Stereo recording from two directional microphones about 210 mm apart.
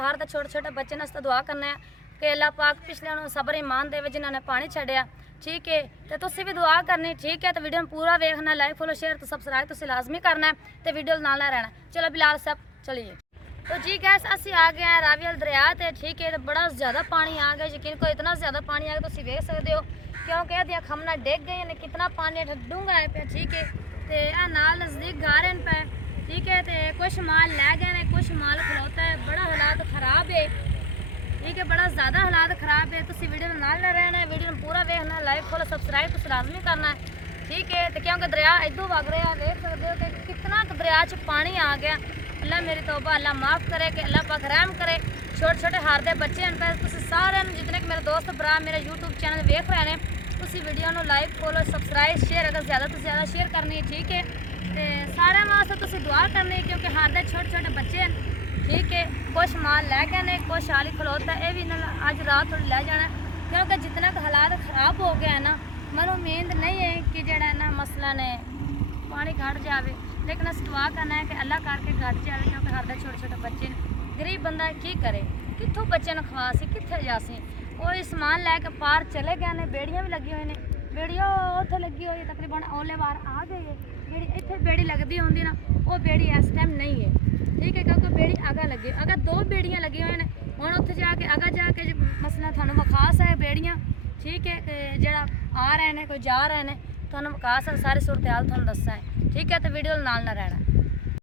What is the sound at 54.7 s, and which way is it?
Vehicle, 60° left (ahead or behind).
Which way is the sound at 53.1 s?
25° left (ahead or behind).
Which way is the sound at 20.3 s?
10° left (ahead or behind).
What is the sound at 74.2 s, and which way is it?
Speech, 5° left (ahead or behind).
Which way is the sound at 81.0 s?
10° left (ahead or behind).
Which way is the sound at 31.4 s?
65° left (ahead or behind).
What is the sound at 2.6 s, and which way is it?
Speech, 10° left (ahead or behind).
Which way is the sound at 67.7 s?
25° right (ahead or behind).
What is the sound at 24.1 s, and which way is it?
Speech, 80° left.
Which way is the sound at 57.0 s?
55° left (ahead or behind).